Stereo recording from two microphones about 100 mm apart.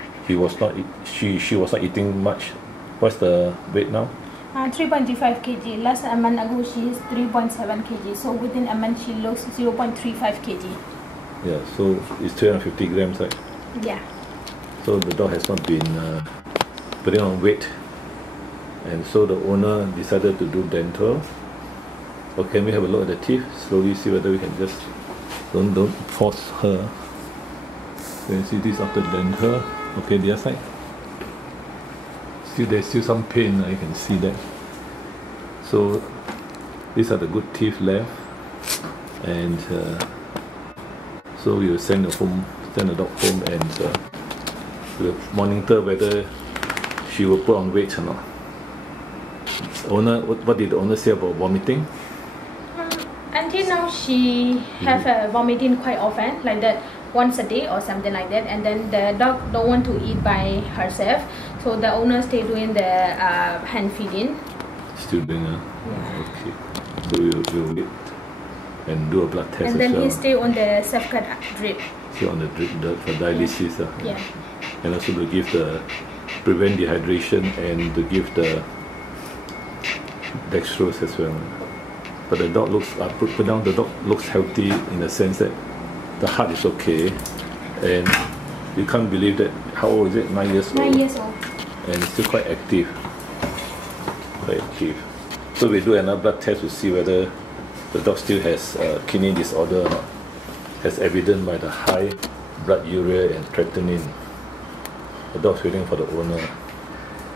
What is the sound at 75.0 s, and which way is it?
Speech, centre (ahead or behind).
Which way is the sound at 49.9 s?
10° right (ahead or behind).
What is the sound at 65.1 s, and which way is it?
Speech, 15° right (ahead or behind).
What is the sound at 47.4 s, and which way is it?
Speech, 10° right (ahead or behind).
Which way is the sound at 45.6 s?
10° right (ahead or behind).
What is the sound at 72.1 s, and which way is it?
Speech, 5° left (ahead or behind).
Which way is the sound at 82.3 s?
Centre (ahead or behind).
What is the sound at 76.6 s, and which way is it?
Speech, 5° right (ahead or behind).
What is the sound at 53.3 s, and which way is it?
A woman's voice, 10° left (ahead or behind).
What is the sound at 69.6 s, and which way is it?
Speech, 20° left (ahead or behind).